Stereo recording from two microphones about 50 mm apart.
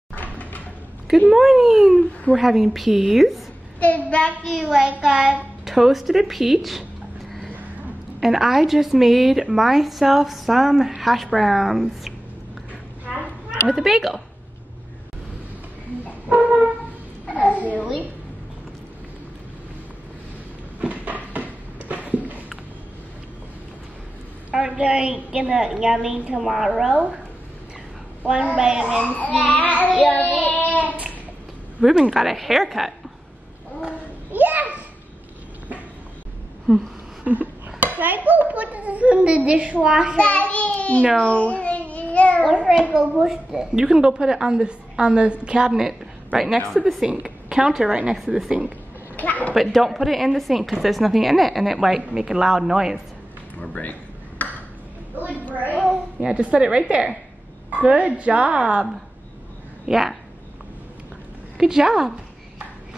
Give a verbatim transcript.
Good morning. We're having peas. Did Becky wake up? Toasted a peach. And I just made myself some hash browns. Hash browns? With a bagel. Really? Are they gonna yummy tomorrow? One vitamin C. Yummy. Ruben got a haircut. Yes. Can I go put this in the dishwasher? Daddy. No. Or should I go push this? You can go put it on this on the cabinet right next to the sink. Counter right next to the sink. But don't put it in the sink because there's nothing in it and it might make a loud noise. Or break. It would break? Yeah, just set it right there. Good job. Yeah. Good job.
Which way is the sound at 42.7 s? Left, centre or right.
Centre.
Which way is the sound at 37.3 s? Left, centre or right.
Right.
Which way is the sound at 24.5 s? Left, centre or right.
Centre.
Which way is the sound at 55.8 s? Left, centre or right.
Right.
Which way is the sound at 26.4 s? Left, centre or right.
Centre.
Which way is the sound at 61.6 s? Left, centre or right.
Centre.